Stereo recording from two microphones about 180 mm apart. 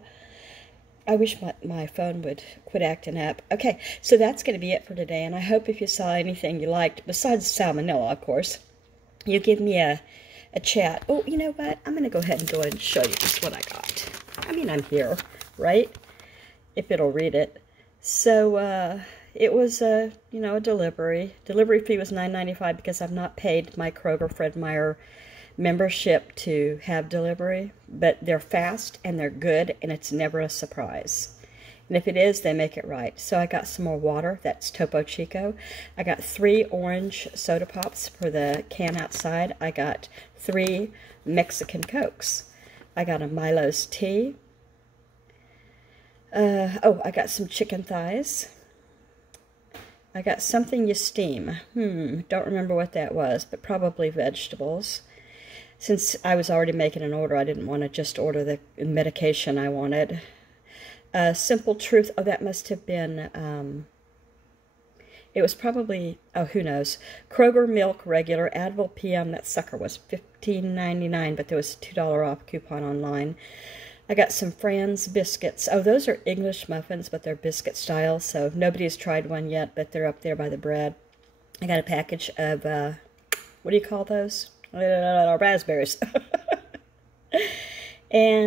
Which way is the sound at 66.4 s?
Centre (ahead or behind).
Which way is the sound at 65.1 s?
Centre (ahead or behind).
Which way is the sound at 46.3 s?
Centre (ahead or behind).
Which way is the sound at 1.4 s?
5° right (ahead or behind).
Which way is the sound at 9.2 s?
65° right (ahead or behind).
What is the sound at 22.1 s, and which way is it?
A woman's voice, centre (ahead or behind).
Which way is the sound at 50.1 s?
5° left (ahead or behind).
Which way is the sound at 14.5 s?
Centre (ahead or behind).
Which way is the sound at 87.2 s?
Centre (ahead or behind).